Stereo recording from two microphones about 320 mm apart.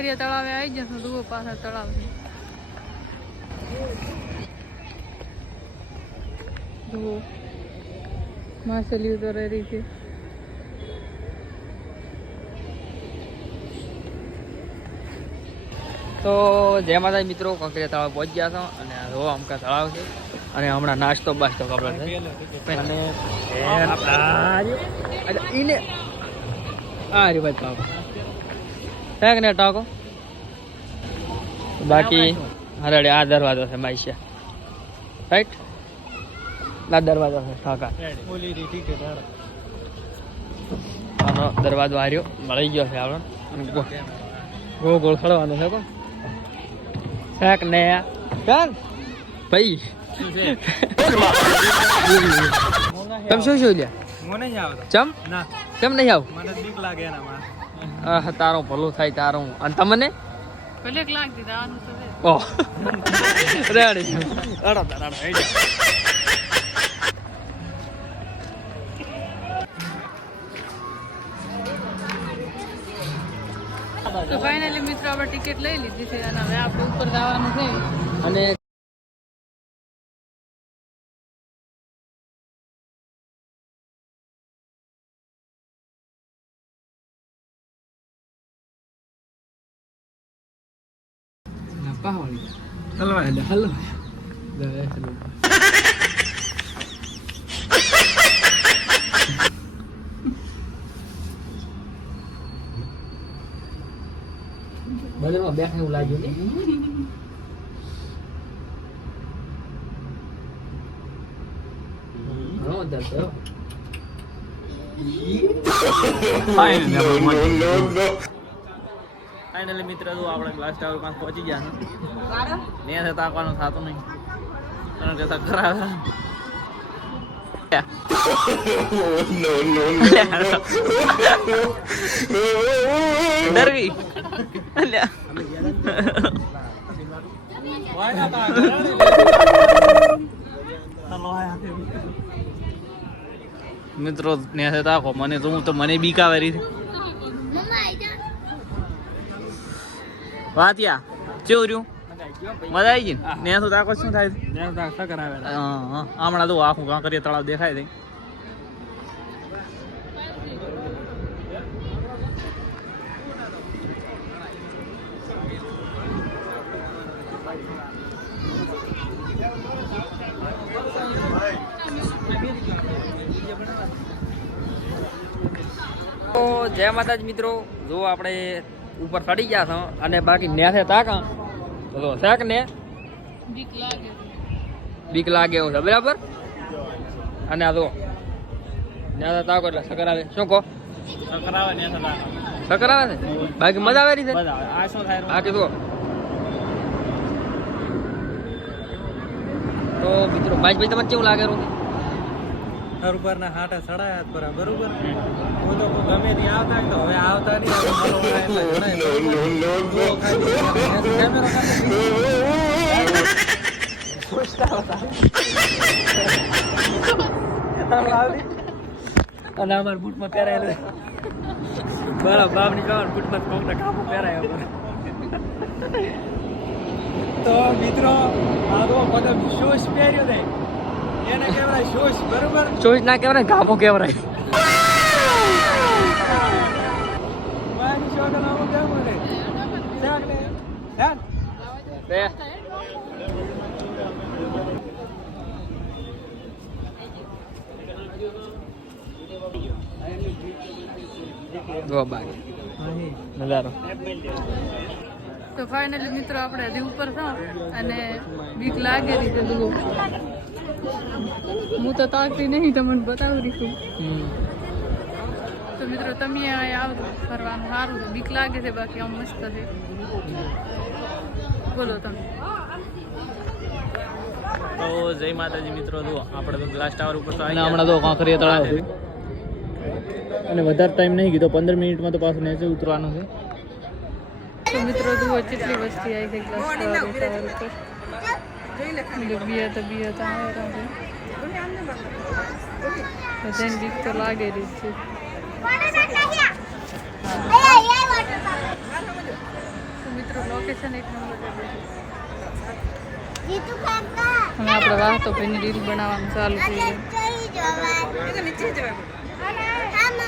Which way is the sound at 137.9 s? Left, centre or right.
Centre.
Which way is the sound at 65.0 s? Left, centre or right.
Centre.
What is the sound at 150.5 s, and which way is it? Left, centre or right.
A man's voice, centre.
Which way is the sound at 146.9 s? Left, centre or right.
Centre.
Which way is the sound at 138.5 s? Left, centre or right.
Centre.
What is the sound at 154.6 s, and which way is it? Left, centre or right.
A man's voice, centre.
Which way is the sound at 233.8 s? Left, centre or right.
Centre.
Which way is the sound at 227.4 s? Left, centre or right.
Centre.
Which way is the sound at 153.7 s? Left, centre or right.
Centre.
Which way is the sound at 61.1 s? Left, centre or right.
Centre.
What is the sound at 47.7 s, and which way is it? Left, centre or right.
Speech, centre.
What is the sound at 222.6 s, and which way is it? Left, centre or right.
Speech, centre.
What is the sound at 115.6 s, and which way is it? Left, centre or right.
Speech, centre.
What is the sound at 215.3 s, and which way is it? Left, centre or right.
Honk, centre.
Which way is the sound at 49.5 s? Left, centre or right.
Centre.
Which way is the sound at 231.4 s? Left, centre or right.
Centre.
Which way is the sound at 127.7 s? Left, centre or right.
Centre.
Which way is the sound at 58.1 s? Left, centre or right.
Centre.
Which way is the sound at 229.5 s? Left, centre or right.
Centre.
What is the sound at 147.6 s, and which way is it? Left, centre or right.
Children playing, right.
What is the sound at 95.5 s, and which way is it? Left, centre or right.
Fowl, centre.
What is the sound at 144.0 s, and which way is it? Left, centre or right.
Speech, centre.